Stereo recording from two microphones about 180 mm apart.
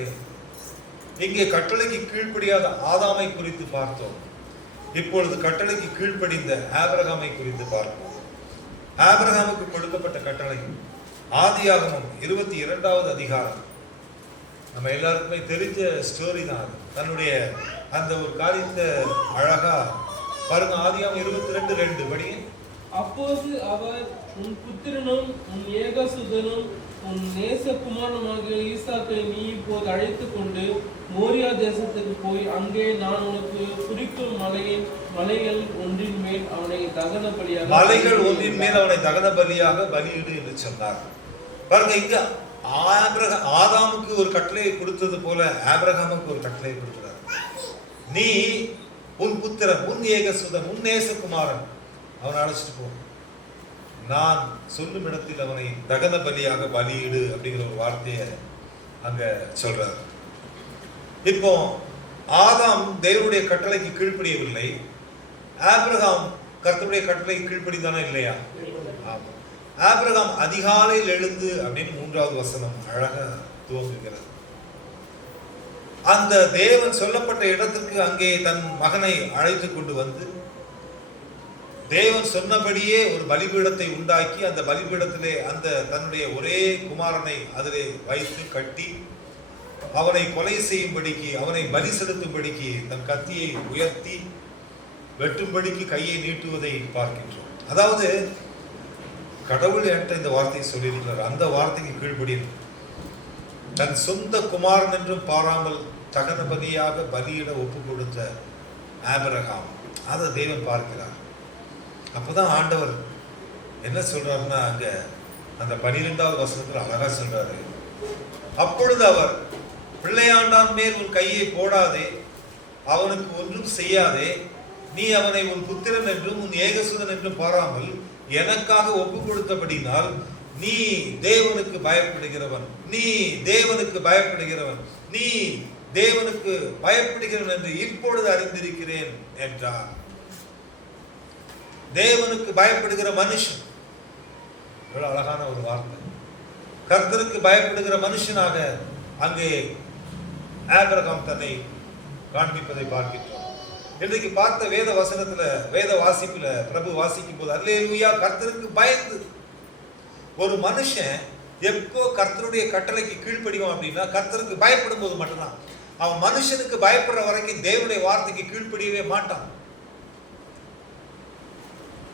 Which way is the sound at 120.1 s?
40° left (ahead or behind).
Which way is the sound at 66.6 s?
40° left (ahead or behind).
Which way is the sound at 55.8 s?
40° left (ahead or behind).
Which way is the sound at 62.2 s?
40° left (ahead or behind).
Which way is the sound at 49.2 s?
40° left (ahead or behind).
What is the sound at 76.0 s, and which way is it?
A man's voice, 40° left (ahead or behind).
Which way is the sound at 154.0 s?
40° left (ahead or behind).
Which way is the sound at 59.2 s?
40° left (ahead or behind).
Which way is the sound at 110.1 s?
40° left (ahead or behind).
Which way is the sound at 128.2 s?
40° left (ahead or behind).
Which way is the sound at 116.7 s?
40° left (ahead or behind).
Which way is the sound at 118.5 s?
40° left (ahead or behind).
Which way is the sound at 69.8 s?
40° left (ahead or behind).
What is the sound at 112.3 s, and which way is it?
A man's voice, 40° left (ahead or behind).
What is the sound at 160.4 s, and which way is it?
A man's voice, 40° left (ahead or behind).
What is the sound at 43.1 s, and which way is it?
A man's voice, 40° left (ahead or behind).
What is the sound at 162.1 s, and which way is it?
A man's voice, 40° left (ahead or behind).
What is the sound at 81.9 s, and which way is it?
A man's voice, 40° left (ahead or behind).